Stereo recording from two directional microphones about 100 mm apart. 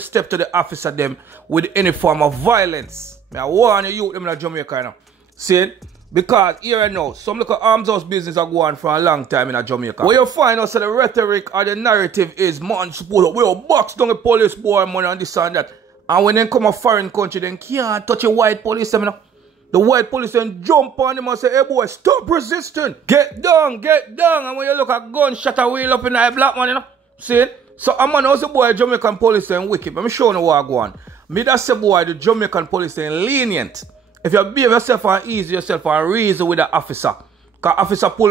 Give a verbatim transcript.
step to the officer them with any form of violence. I warn you, youth them in Jamaica now. See? Because here and now, some look at arms house business are going on for a long time in Jamaica. Where you find out so the rhetoric or the narrative is, man, suppose we will box down the police boy money and this and that. And when they come a foreign country, then can't touch a white police. You know? The white police then jump on him and say, hey boy, stop resisting. Get down, get down. And when you look at gunshot a wheel up in the black man, you know? See? So a man also boy Jamaican police and wicked. Let me show you what I go on. Me that say boy the Jamaican police and lenient. If you behave yourself and ease yourself and reason with the officer. Because officer pull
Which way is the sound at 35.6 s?
10° right (ahead or behind).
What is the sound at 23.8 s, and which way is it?
A man's voice, 20° right (ahead or behind).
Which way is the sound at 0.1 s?
30° right (ahead or behind).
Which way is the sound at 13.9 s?
25° right (ahead or behind).